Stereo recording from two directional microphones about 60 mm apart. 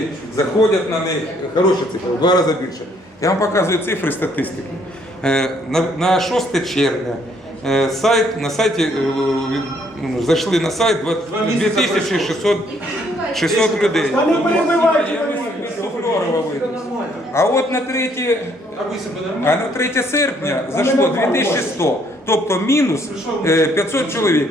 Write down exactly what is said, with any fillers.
заходять на них, хороші цифри, в два рази більше. Я вам показую цифри статистики. На шосте червня сайт, на сайті, зайшли на сайт дві тисячі шістсот людей. А от на третє, а на третє серпня зайшло дві тисячі сто, тобто мінус п'ятсот чоловік.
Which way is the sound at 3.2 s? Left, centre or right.
Left.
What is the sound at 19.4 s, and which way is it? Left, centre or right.
A man's voice, left.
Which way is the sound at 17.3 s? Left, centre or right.
Left.